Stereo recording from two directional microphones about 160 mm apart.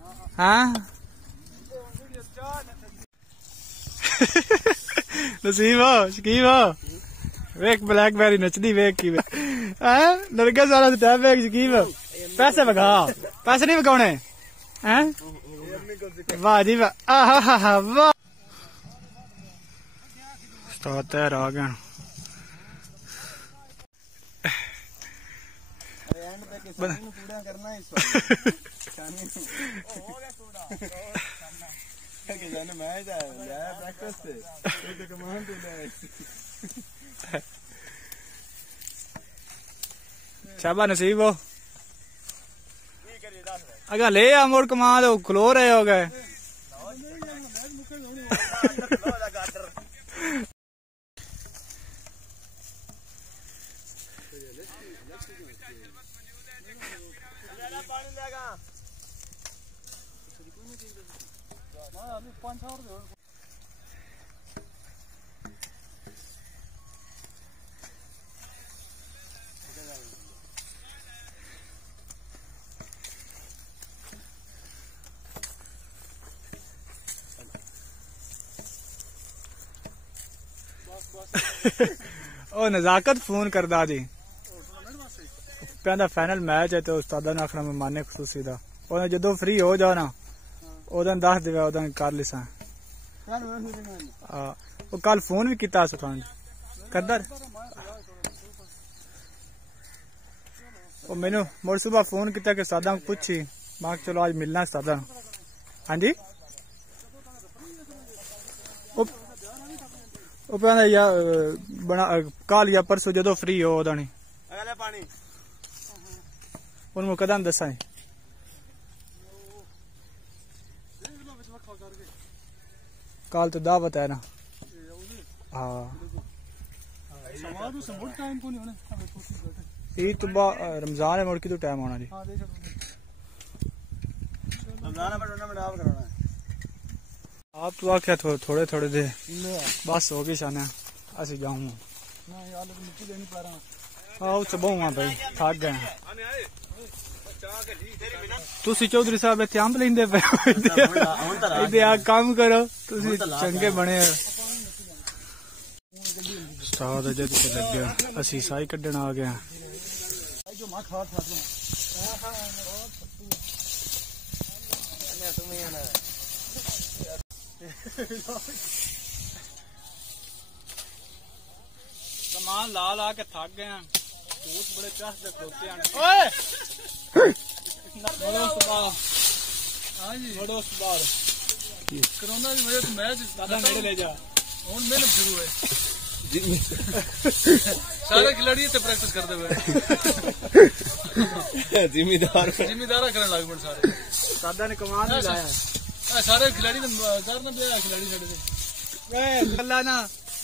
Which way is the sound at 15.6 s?
65° left (ahead or behind).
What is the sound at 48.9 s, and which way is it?
Speech, 15° left (ahead or behind).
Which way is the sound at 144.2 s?
20° left (ahead or behind).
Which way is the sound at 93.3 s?
45° right (ahead or behind).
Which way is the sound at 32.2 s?
20° left (ahead or behind).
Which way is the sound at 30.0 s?
15° left (ahead or behind).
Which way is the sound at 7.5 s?
Centre (ahead or behind).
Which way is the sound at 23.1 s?
Centre (ahead or behind).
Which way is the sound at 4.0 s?
5° left (ahead or behind).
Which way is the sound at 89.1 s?
15° right (ahead or behind).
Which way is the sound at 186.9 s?
10° left (ahead or behind).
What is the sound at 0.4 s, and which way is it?
Speech, 15° right (ahead or behind).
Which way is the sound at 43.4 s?
Centre (ahead or behind).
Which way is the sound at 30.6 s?
25° left (ahead or behind).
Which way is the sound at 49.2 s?
15° right (ahead or behind).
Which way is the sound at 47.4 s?
60° left (ahead or behind).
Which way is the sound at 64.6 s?
75° right (ahead or behind).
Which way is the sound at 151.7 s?
10° right (ahead or behind).